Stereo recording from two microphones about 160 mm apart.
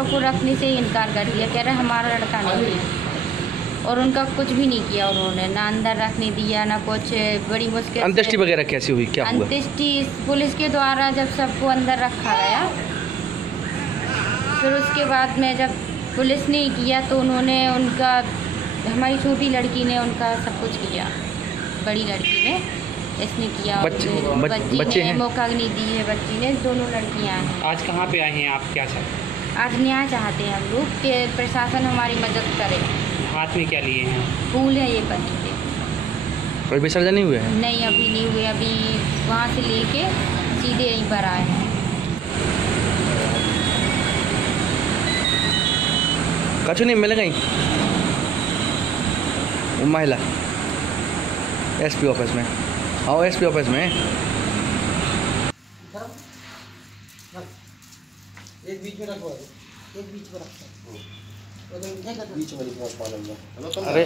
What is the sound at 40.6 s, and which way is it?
Speech, 15° left (ahead or behind).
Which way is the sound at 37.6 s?
10° left (ahead or behind).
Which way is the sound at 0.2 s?
10° left (ahead or behind).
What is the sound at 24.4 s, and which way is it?
Speech, 5° left (ahead or behind).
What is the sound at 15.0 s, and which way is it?
Speech, 10° left (ahead or behind).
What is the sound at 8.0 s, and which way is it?
Speech, centre (ahead or behind).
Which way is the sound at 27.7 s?
55° left (ahead or behind).